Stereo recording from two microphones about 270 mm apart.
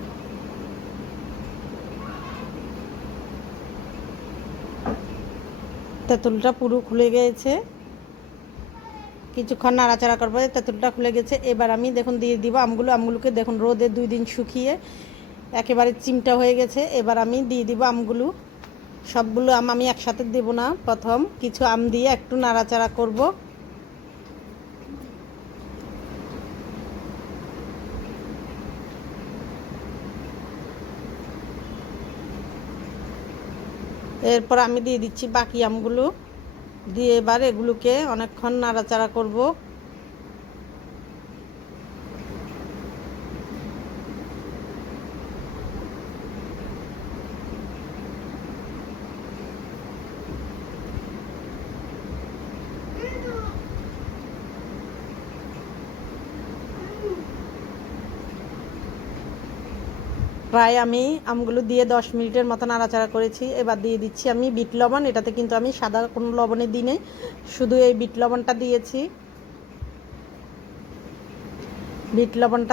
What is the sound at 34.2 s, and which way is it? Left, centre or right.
A woman's voice, centre.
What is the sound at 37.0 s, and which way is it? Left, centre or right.
Speech, centre.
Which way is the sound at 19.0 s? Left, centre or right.
Centre.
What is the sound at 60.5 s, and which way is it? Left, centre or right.
Speech, centre.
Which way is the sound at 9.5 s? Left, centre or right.
Centre.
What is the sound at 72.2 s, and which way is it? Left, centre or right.
Speech, centre.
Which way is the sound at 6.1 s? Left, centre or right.
Centre.